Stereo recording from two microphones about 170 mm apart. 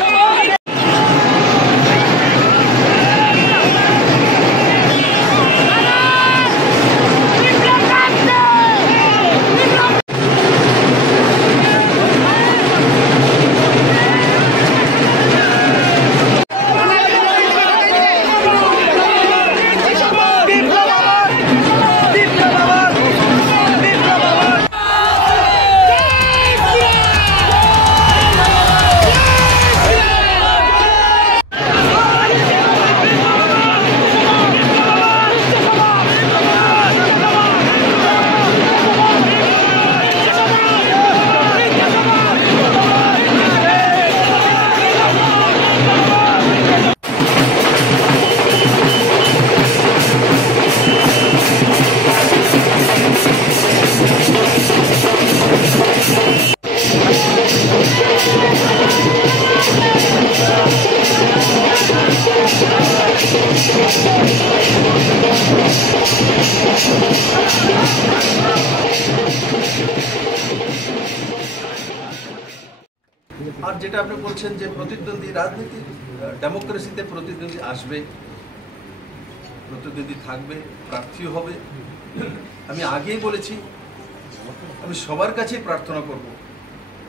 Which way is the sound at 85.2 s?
Centre (ahead or behind).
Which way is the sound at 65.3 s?
70° left (ahead or behind).